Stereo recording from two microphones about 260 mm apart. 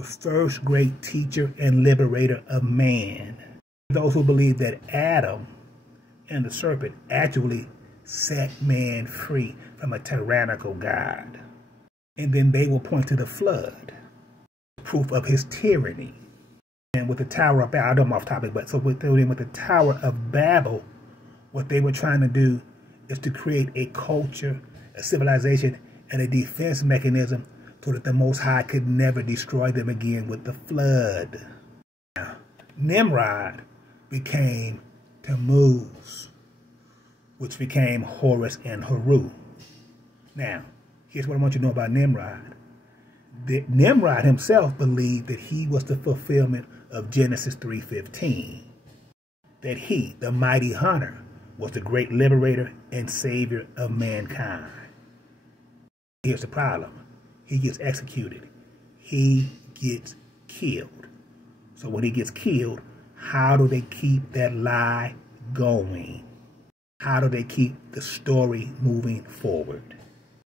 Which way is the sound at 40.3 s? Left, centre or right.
Centre.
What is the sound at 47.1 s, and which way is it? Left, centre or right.
Speech, centre.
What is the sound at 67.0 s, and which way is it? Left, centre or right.
Speech, centre.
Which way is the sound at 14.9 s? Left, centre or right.
Centre.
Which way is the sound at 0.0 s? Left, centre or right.
Centre.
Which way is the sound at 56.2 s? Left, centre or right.
Centre.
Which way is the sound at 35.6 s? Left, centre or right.
Right.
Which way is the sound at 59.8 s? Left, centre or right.
Centre.